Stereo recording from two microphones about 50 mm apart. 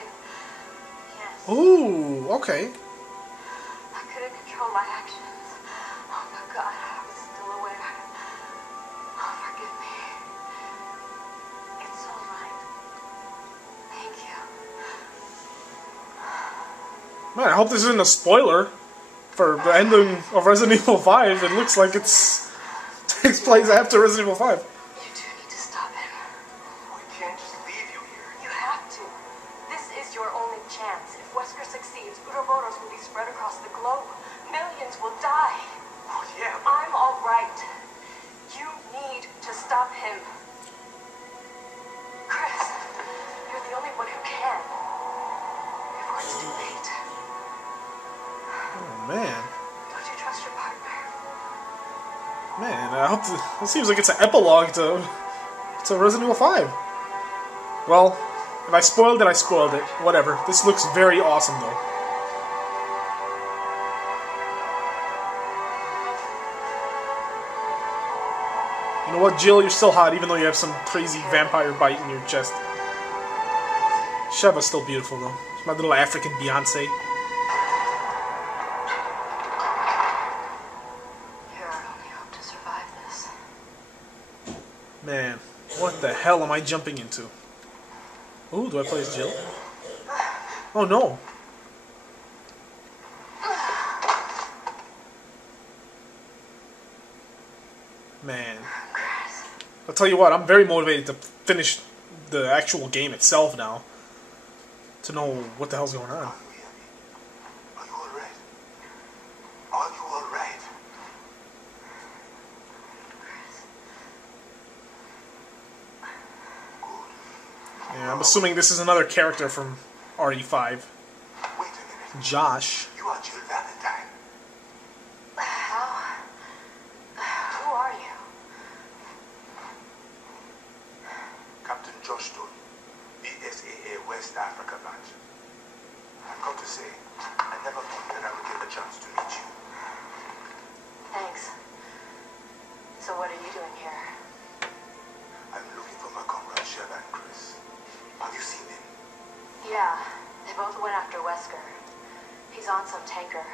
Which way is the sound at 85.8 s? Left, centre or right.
Centre.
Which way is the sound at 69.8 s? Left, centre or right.
Centre.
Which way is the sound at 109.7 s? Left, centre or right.
Centre.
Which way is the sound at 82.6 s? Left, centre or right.
Centre.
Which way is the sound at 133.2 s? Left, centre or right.
Centre.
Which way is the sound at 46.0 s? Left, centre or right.
Centre.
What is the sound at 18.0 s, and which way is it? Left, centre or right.
A man's voice, centre.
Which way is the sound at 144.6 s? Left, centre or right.
Right.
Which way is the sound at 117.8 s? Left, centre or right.
Centre.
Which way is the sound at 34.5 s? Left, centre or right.
Centre.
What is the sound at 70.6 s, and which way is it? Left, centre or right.
Music, centre.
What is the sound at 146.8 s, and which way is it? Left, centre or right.
Tick-tock, centre.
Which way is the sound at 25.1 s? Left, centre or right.
Centre.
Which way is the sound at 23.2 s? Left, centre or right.
Right.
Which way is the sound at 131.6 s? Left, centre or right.
Centre.